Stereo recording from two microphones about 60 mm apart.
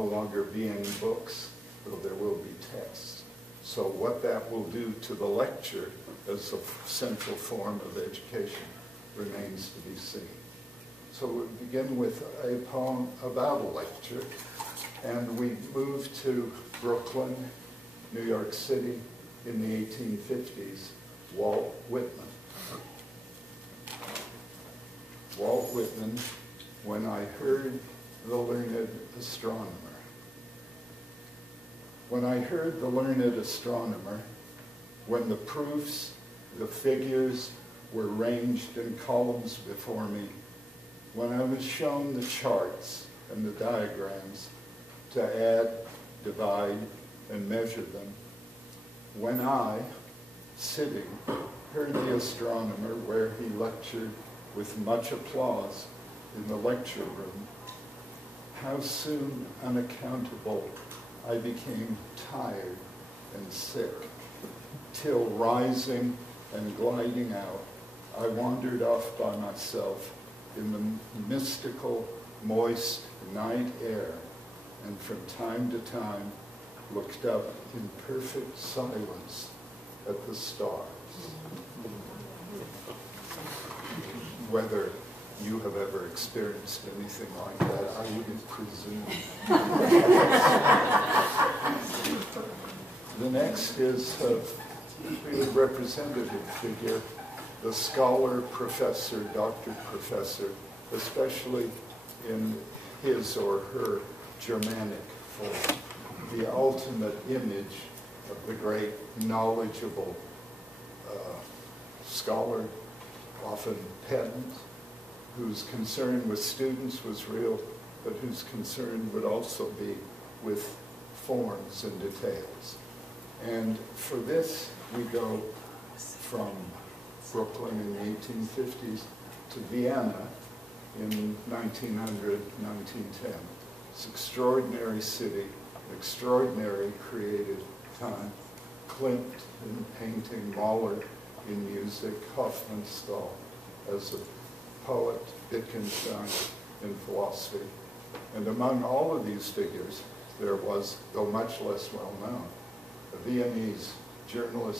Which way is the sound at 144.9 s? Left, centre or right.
Centre.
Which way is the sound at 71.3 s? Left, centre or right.
Centre.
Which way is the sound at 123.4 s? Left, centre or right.
Centre.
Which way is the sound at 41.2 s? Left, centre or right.
Centre.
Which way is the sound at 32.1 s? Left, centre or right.
Centre.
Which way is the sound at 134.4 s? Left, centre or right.
Centre.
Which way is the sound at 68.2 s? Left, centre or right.
Centre.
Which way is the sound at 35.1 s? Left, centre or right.
Centre.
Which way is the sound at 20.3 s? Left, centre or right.
Centre.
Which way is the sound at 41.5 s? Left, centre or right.
Centre.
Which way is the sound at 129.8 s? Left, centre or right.
Centre.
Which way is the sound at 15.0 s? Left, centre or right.
Centre.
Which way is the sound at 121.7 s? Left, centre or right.
Centre.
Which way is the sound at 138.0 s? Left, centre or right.
Centre.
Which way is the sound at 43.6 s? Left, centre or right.
Centre.